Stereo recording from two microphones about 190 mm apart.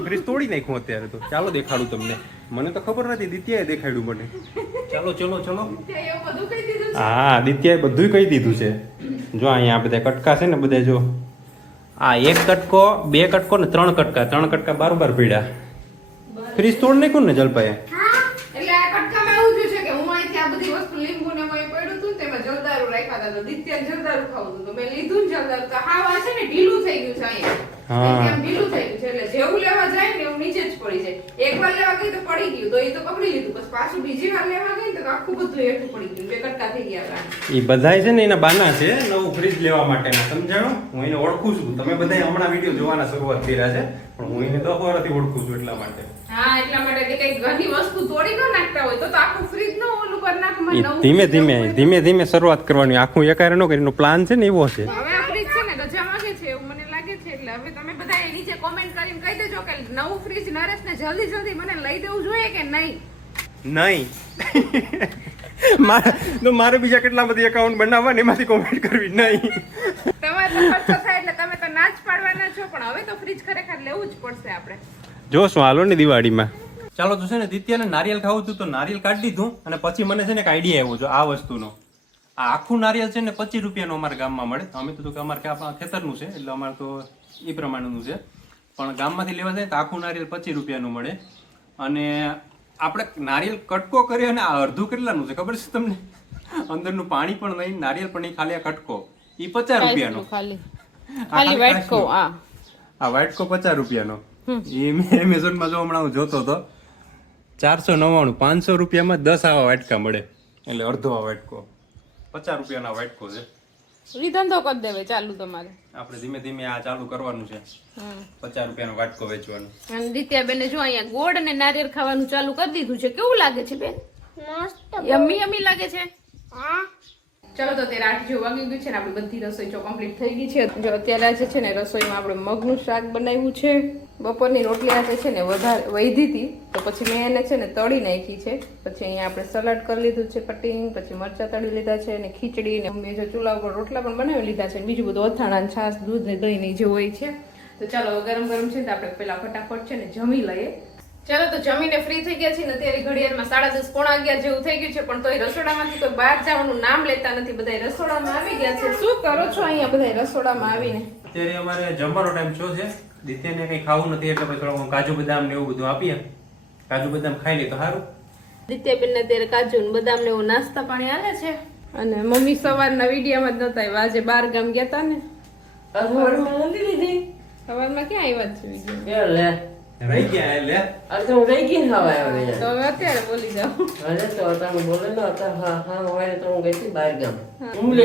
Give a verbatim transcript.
Bridge તોડી નાખ્યું અત્યારે તો. ચાલો દેખાડું તમને. મને તો ખબર નથી, દિત્યાએ દેખાડ્યું મને. ચાલો ચલો ચલો. હા દિત્યાએ બધું કહી દીધું છે. જો અહીંયા આ બધા કટકા છે ને બધા, જો આ એક કટકો, બે કટકો ને ત્રણ કટકા, ત્રણ કટકા બારોબાર પીડ્યા. ફ્રીજ તોડ નાખ્યું ને જલપાએ. એટલે આ કટકામાં એવું થયું છે કે હું અહીંથી આ બધી વસ્તુ લીંબુ ને મેં પડ્યું હતું તેમાં જલદારું રાખ્યા હતા, તો દિત્યા જલદારું ખાવું હતું, તો મેં લીધું ને જલદારું, તો હાવ આ છે ને ઢીલું થઈ ગયું છે અહીંયા. હા એમ ઢીલું થઈ ગયું છે, એટલે જેવું લેવા જાય ને એવું નીચે જ પડી જાય. એકવાર લેવા ગઈ તો પડી ગયું, તો એ તો પકડી લીધું, પછી પાછું બીજી વાર લેવા ગઈ તો આખું બધું હેઠું પડી ગયું, બે કટકા થઈ ગયા. એ બધાય છે ને એના બાના છે નવું ફ્રીજ લેવા માટેના, સમજાણો? હું એને ઓળખું છું. તમે બધા હમણાં વિડીયો જોવાના શરૂઆત કર્યા છે, પણ હું એને તો ફરથી ઓળખું છું એટલા માટે. હા એટલા માટે કે કઈ ઘણી વસ્તુ તોડી ન નાખતા હોય તો તો આખું ફ્રીજ નો ઓલું કરી નાખમાં નવું ધીમે ધીમે ધીમે ધીમે શરૂઆત કરવાની. આખું એકારે નો કરીને પ્લાન છે ને એવો છે. હવે આ ફ્રીજ છે ને રજા માંગે છે એવું મને લાગે છે, એટલે હવે તમે બધા નીચે કોમેન્ટ કરીને કહી દેજો કે નવું ફ્રીજ નરેશને જલ્દી જલ્દી મને લઈ દેવું જોઈએ કે નહીં. નહીં મારે તો મારે બીજા કેટલા બધી એકાઉન્ટ બનાવવા ને એમાંથી કોમેન્ટ કરવી નહીં. તમારે તો ખર્ચો થાય એટલે તમે તો ના જ પાડવાના છો, પણ હવે તો ફ્રીજ ખરેખર લેવું જ પડશે આપણે. જોશું હાલો ને દિવાળીમાં. ચાલો તો છે ને દિત્યાને નારિયેલ ખાવું હતું તો નારિયેલ કાઢી દીધું, અને પછી મને છે ને એક આઈડિયા આવ્યો જો આ વસ્તુનો. આ આખું નારિયેલ છે ને પચીસ રૂપિયાનું અમારા ગામમાં મળે. અમે તો કે અમારે ક્યાં ખેતરનું છે એટલે અમારે તો એ પ્રમાણેનું છે, પણ ગામમાંથી લેવા જાય તો આખું નારિયેલ પચીસ રૂપિયાનું મળે. અને આપણે નારિયેલ કટકો કરીએ અને આ અડધું કેટલાનું છે ખબર છે તમને? અંદરનું પાણી પણ નહીં, નારિયેલ પણ નહીં, ખાલી આ કટકો એ પચાસ રૂપિયાનો. આ વાઇટકો પચાસ રૂપિયાનો. એ મેં એમેઝોનમાં જો હમણાં હું જોતો હતો ચારસો નવ્વાણું પાંચસો રૂપિયામાં દસ આવા વાટકા મળે, એટલે અડધો આ વાટકો પચાસ રૂપિયાના વાટકો છે. ધંધો કરી દેવે ચાલુ તમારે. આપણે ધીમે ધીમે આ ચાલુ કરવાનું છે, પચાસ રૂપિયાનો વાટકો વેચવાનું. અને દિત્યા બેને જો અહીંયા ગોળ અને નારિયેળ ખાવાનું ચાલુ કરી દીધું છે. કેવું લાગે છે બેન? મસ્ત યમ્મી યમ્મી લાગે છે. હા ચલો તો અત્યારે આઠ જેવું વાગી ગયું છે ને આપણી બધી રસોઈ જો કમ્પ્લીટ થઈ ગઈ છે. જો અત્યારે આજે છે ને રસોઈમાં આપણે મગનું શાક બનાવ્યું છે. બપોરની રોટલી આજે છે ને વધારે વધી હતી તો પછી મેં એને છે ને તળી નાખી છે. પછી અહીંયા આપણે સલાડ કરી લીધું છે કટિંગ, પછી મરચાં તળી લીધા છે, અને ખીચડી ને મેં જો ચૂલા ઉપર રોટલા પણ બનાવી લીધા છે. બીજું બધું અથાણા, છાશ, દૂધ ને દહીં ને જે હોય છે. તો ચાલો ગરમ ગરમ છે તો આપણે પેલા ફટાફટ છે ને જમી લઈએ. ચાલો તો જમીને ફ્રી થઈ ગયા છીએ ને અત્યારે ઘડિયાળમાં સાડા દસ પોણા અગિયાર જેવું થઈ ગયું છે, પણ તોય રસોડામાંથી કોઈ બહાર જવાનું નામ લેતા નથી. બધા રસોડામાં આવી ગયા છે. શું કરો છો અહીંયા બધા રસોડામાં આવીને? અત્યારે અમારે જમવાનો ટાઈમ થયો છે. દિત્યાને કઈ ખાવું નથી એટલે પછી થોડા કાજુ બદામ ને એવું બધું આપીએ. કાજુ બદામ ખાઈ લે તો સારું. દિત્યાબેન ને અત્યારે કાજુ ને બદામ ને એવું નાસ્તા પાણી હાલે છે. અને મમ્મી સવારના વિડીયોમાં જ નતા આવ્યા, આજે બાર ગામ ગયા હતા ને. સવારમાં નથી લીધી. સવારમાં ક્યાં આવ્યા છે વિડીયો? લે રહી ગયા લે. આ તો રહી ગઈ ખાવા આવ્યા. તો હવે અત્યારે બોલી જાવ. અરે તો તમે બોલે ને અત્યારે હા હા હોય તો હું ગઈ હતી બાર ગામ.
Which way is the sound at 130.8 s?
20° left (ahead or behind).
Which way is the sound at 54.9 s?
10° left (ahead or behind).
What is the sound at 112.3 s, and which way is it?
Speech, 5° right (ahead or behind).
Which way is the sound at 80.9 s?
15° left (ahead or behind).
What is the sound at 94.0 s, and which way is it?
Speech, centre (ahead or behind).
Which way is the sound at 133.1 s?
35° left (ahead or behind).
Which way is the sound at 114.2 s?
20° left (ahead or behind).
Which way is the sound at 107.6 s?
45° right (ahead or behind).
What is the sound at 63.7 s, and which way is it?
A man's voice, 5° left (ahead or behind).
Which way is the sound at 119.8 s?
10° left (ahead or behind).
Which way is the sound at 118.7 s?
60° left (ahead or behind).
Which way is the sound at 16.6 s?
Centre (ahead or behind).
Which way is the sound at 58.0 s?
10° left (ahead or behind).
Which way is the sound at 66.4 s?
30° left (ahead or behind).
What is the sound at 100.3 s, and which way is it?
A woman's voice, 25° left (ahead or behind).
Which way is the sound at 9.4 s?
5° left (ahead or behind).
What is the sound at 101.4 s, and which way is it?
A woman's voice, 25° left (ahead or behind).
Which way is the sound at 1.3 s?
25° left (ahead or behind).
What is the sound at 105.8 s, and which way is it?
A man's voice, 10° right (ahead or behind).